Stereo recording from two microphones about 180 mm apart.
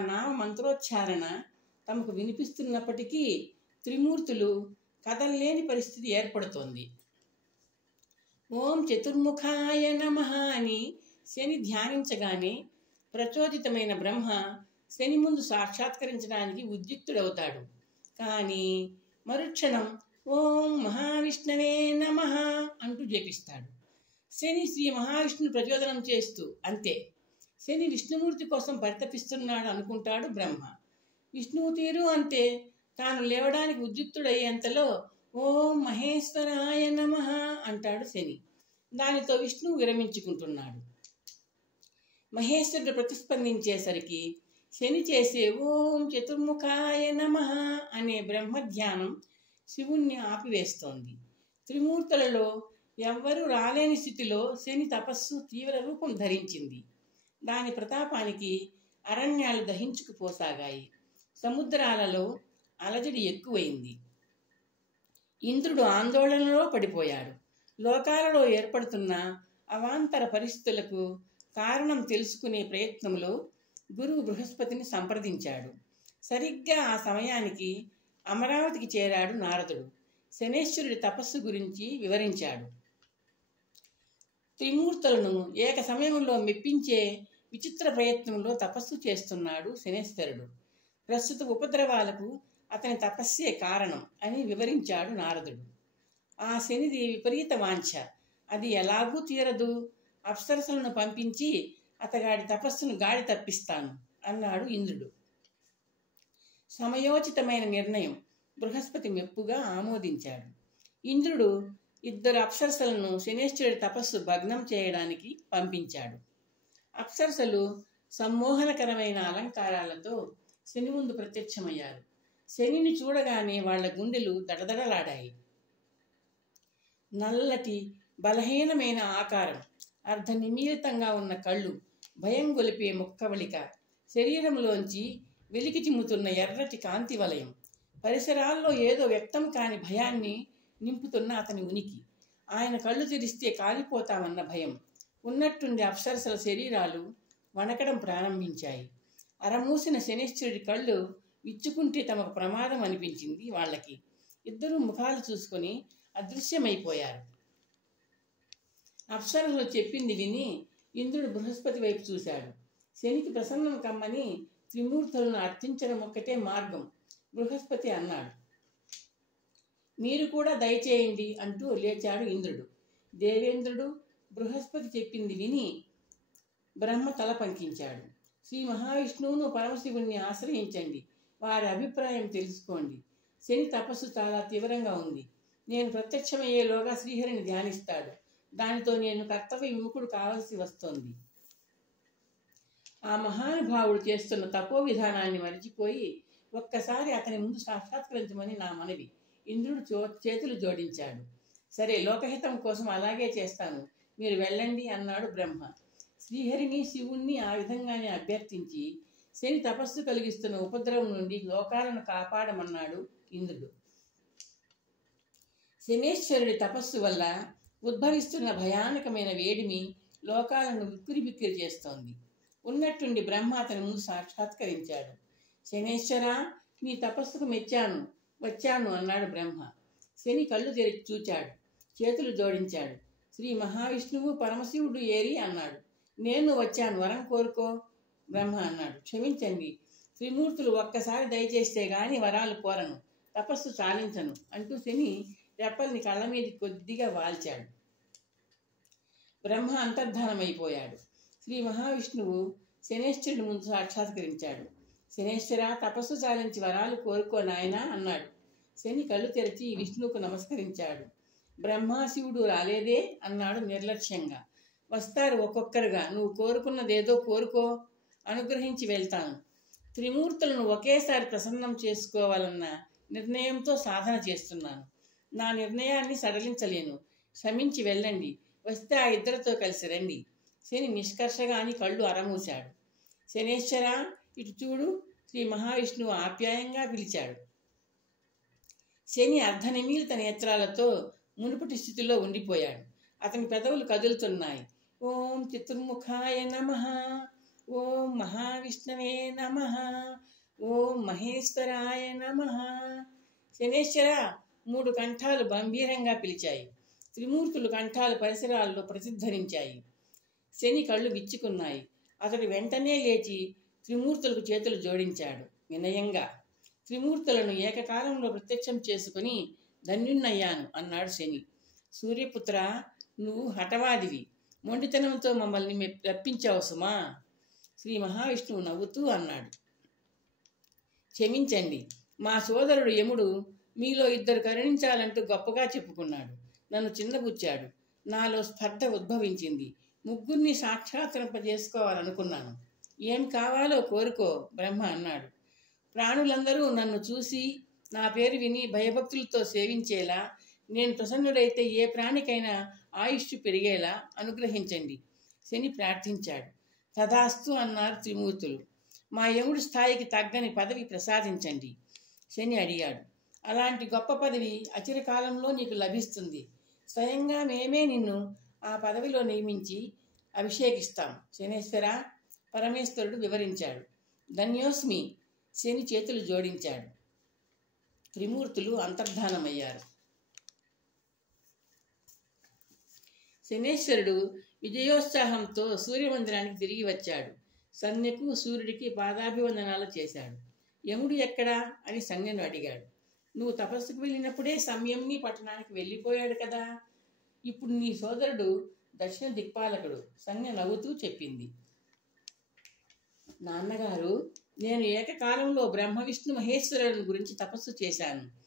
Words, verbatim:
నామ మంత్రోచ్చారణ తమకు వినిపిస్తున్నప్పటికీ త్రిమూర్తులు కదలలేని పరిస్థితి ఏర్పడుతోంది. ఓం చతుర్ముఖాయ నమః అని శని ధ్యానించగానే ప్రచోదితమైన బ్రహ్మ శని ముందు సాక్షాత్కరించడానికి ఉద్యుక్తుడవుతాడు. కానీ మరుక్షణం ఓం మహావిష్ణవే నమః అంటూ జపిస్తాడు. శని శ్రీ మహావిష్ణుని ప్రచోదనం చేస్తూ అంతే. శని విష్ణుమూర్తి కోసం పరితపిస్తున్నాడు అనుకుంటాడు బ్రహ్మ. విష్ణువు తీరు అంతే. తాను లేవడానికి ఉద్యుక్తుడయ్యేంతలో ఓం మహేశ్వరాయ నమః అంటాడు శని. దానితో విష్ణువు విరమించుకుంటున్నాడు. మహేశ్వరుడు ప్రతిస్పందించేసరికి శని చేసే ఓం చతుర్ముఖాయ నమః అనే బ్రహ్మధ్యానం శివుణ్ణి ఆపివేస్తోంది. త్రిమూర్తులలో ఎవ్వరూ రాలేని స్థితిలో శని తపస్సు తీవ్ర రూపం ధరించింది. దాని ప్రతాపానికి అరణ్యాలు దహించుకుపోసాగాయి. సముద్రాలలో అలజడి ఎక్కువైంది. ఇంద్రుడు ఆందోళనలో పడిపోయాడు. లోకాలలో ఏర్పడుతున్న అవాంతర పరిస్థితులకు కారణం తెలుసుకునే ప్రయత్నంలో గురువు బృహస్పతిని సంప్రదించాడు. సరిగ్గా ఆ సమయానికి అమరావతికి చేరాడు నారదుడు. శనేశ్వరుడి తపస్సు గురించి వివరించాడు. త్రిమూర్తులను ఏక సమయంలో మెప్పించే విచిత్ర ప్రయత్నంలో తపస్సు చేస్తున్నాడు శనేశ్వరుడు. ప్రస్తుత ఉపద్రవాలకు అతని తపస్సే కారణం అని వివరించాడు నారదుడు. ఆ శనిది విపరీత వాంఛ. అది ఎలాగూ తీరదు. అప్సరసలను పంపించి అతగాడి తపస్సును గాడి తప్పిస్తాను అన్నాడు ఇంద్రుడు. సమయోచితమైన నిర్ణయం. బృహస్పతి మెప్పుగా ఆమోదించాడు. ఇంద్రుడు ఇద్దరు అప్సరసలను శనేశ్వరుడి తపస్సు భగ్నం చేయడానికి పంపించాడు. అప్సరసలు సమ్మోహనకరమైన అలంకారాలతో శని ముందు ప్రత్యక్షమయ్యారు. శనిని చూడగానే వాళ్ల గుండెలు దడదడలాడాయి. నల్లటి బలహీనమైన ఆకారం, అర్ధ నిమీలితంగా ఉన్న కళ్ళు, భయం గొలిపే ముక్కవళిక, శరీరంలోంచి వెలికి చిమ్ముతున్న ఎర్రటి కాంతి వలయం, పరిసరాల్లో ఏదో వ్యక్తం కాని భయాన్ని నింపుతున్న అతని ఉనికి. ఆయన కళ్ళు తెరిస్తే కాలిపోతామన్న భయం. ఉన్నట్టుండి అప్సరసల శరీరాలు వణకడం ప్రారంభించాయి. అరమూసిన శనేశ్వరుడి కళ్ళు విచ్చుకుంటే తమకు ప్రమాదం అనిపించింది వాళ్ళకి. ఇద్దరు ముఖాలు చూసుకొని అదృశ్యమైపోయారు. అప్సరసలు చెప్పింది విని ఇంద్రుడు బృహస్పతి వైపు చూశాడు. శనికి ప్రసన్నం కమ్మని త్రిమూర్తులను అర్థించడం ఒక్కటే మార్గం. బృహస్పతి అన్నాడు. మీరు కూడా దయచేయండి అంటూ లేచాడు ఇంద్రుడు. దేవేంద్రుడు బృహస్పతి చెప్పింది విని బ్రహ్మ తల పంకించాడు. శ్రీ మహావిష్ణువును పరమశివుణ్ణి ఆశ్రయించండి, వారి అభిప్రాయం తెలుసుకోండి. శని తపస్సు చాలా తీవ్రంగా ఉంది. నేను ప్రత్యక్షమయ్యేలోగా శ్రీహరిని ధ్యానిస్తాడు. దానితో నేను కర్తవ్య విముఖుడు కావాల్సి వస్తోంది. ఆ మహానుభావుడు చేస్తున్న తపో విధానాన్ని మరిచిపోయి ఒక్కసారి అతని ముందు సాక్షాత్కరించమని నా మనవి. ఇంద్రుడు చో చేతులు జోడించాడు. సరే, లోకహితం కోసం అలాగే చేస్తాను, మీరు వెళ్ళండి అన్నాడు బ్రహ్మ. శ్రీహరిని శివుణ్ణి ఆ విధంగానే అభ్యర్థించి శని తపస్సు కలిగిస్తున్న ఉపద్రవం నుండి లోకాలను కాపాడమన్నాడు ఇంద్రుడు. శనేశ్వరుడి తపస్సు వల్ల ఉద్భవిస్తున్న భయానకమైన వేడిమి లోకాలను బిక్కిరి బిక్కిరి చేస్తోంది. ఉన్నట్టుండి బ్రహ్మ అతని ముందు సాక్షాత్కరించాడు. శనేశ్వర, నీ తపస్సుకు మెచ్చాను, వచ్చాను అన్నాడు బ్రహ్మ. శని కళ్ళు తెరిచి చూచాడు, చేతులు జోడించాడు. శ్రీ మహావిష్ణువు పరమశివుడు ఏరి అన్నాడు. నేను వచ్చాను, వరం కోరుకో బ్రహ్మ అన్నాడు. క్షమించండి, త్రిమూర్తులు ఒక్కసారి దయచేస్తే గాని వరాలు కోరను, తపస్సు చాలించను అంటూ శని రెప్పల్ని కళ్ళ మీద కొద్దిగా వాల్చాడు. బ్రహ్మ అంతర్ధానమైపోయాడు. శ్రీ మహావిష్ణువు శనేశ్వరుడి ముందు సాక్షాత్కరించాడు. శనేశ్వర, తపస్సు చాలించి వరాలు కోరుకో నాయనా అన్నాడు. శని కళ్ళు తెరిచి విష్ణువుకు నమస్కరించాడు. బ్రహ్మాశివుడు రాలేదే అన్నాడు నిర్లక్ష్యంగా. వస్తారు ఒక్కొక్కరుగా, నువ్వు కోరుకున్నదేదో కోరుకో, అనుగ్రహించి వెళ్తాను. త్రిమూర్తులను ఒకేసారి ప్రసన్నం చేసుకోవాలన్న నిర్ణయంతో సాధన చేస్తున్నాను. నా నిర్ణయాన్ని సడలించలేను, క్షమించి వెళ్ళండి, వస్తే ఆ ఇద్దరితో కలిసి రండి. శని నిష్కర్షగా అని కళ్ళు అరమూశాడు. శనేశ్వర, ఇటు చూడు, శ్రీ మహావిష్ణువు ఆప్యాయంగా పిలిచాడు. శని అర్ధనిమీలిత నేత్రాలతో మునుపటి స్థితిలో ఉండిపోయాడు. అతని పెదవులు కదులుతున్నాయి. ఓం చతుర్ముఖాయ నమః, ఓం మహావిష్ణవే నమః, ఓం మహేశ్వరాయ నమః. శనేశ్వర, మూడు కంఠాలు గంభీరంగా పిలిచాయి. త్రిమూర్తులు కంఠాలు పరిసరాల్లో ప్రతిధ్వనించాయి. శని కళ్ళు విచ్చుకున్నాయి. అతడు వెంటనే లేచి త్రిమూర్తులకు చేతులు జోడించాడు. వినయంగా త్రిమూర్తులను ఏకకాలంలో ప్రత్యక్షం చేసుకుని ధన్యున్నయ్యాను అన్నాడు శని. సూర్యపుత్ర, నువ్వు హఠవాదివి, మొండితనంతో మమ్మల్ని రప్పించావు సుమా. శ్రీ మహావిష్ణువు నవ్వుతూ అన్నాడు. క్షమించండి, మా సోదరుడు యముడు మీలో ఇద్దరు కరుణించాలంటూ గొప్పగా చెప్పుకున్నాడు. నన్ను చిన్నబుచ్చాడు. నాలో స్పర్ధ ఉద్భవించింది. ముగ్గురిని సాక్షాత్కరింపజేసుకోవాలనుకున్నాను. ఏం కావాలో కోరుకో బ్రహ్మ అన్నాడు. ప్రాణులందరూ నన్ను చూసి నా పేరు విని భయభక్తులతో సేవించేలా, నేను ప్రసన్నుడైతే ఏ ప్రాణికైనా ఆయుష్షు పెరిగేలా అనుగ్రహించండి శని ప్రార్థించాడు. తథాస్తు అన్నారు త్రిమూర్తులు. మా యముడి స్థాయికి తగ్గని పదవి ప్రసాదించండి శని అడిగాడు. అలాంటి గొప్ప పదవి అచిరకాలంలో నీకు లభిస్తుంది. స్వయంగా మేమే నిన్ను ఆ పదవిలో నియమించి అభిషేకిస్తాం శనేశ్వర, పరమేశ్వరుడు వివరించాడు. ధన్యోస్మి, శని చేతులు జోడించాడు. త్రిమూర్తులు అంతర్ధానమయ్యారు. శనేశ్వరుడు విజయోత్సాహంతో సూర్యమందిరానికి తిరిగి వచ్చాడు. సంధ్యకు సూర్యుడికి పాదాభివందనాలు చేశాడు. యముడు ఎక్కడా అని సంధ్యను అడిగాడు. నువ్వు తపస్సుకు వెళ్ళినప్పుడే సంయమ్ని పట్టణానికి వెళ్ళిపోయాడు కదా, ఇప్పుడు నీ సోదరుడు దక్షిణ దిక్పాలకుడు సంధ్య నవ్వుతూ చెప్పింది. నాన్నగారు, నేను ఏకకాలంలో బ్రహ్మ విష్ణు మహేశ్వరుల గురించి తపస్సు చేశాను.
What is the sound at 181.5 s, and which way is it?
A woman's voice, 50° left (ahead or behind).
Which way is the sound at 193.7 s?
55° left (ahead or behind).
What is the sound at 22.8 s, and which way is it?
Speech, 50° left (ahead or behind).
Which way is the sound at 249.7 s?
55° left (ahead or behind).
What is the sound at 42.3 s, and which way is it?
Speech, 50° left (ahead or behind).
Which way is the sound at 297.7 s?
50° left (ahead or behind).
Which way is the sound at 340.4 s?
55° left (ahead or behind).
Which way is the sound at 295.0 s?
50° left (ahead or behind).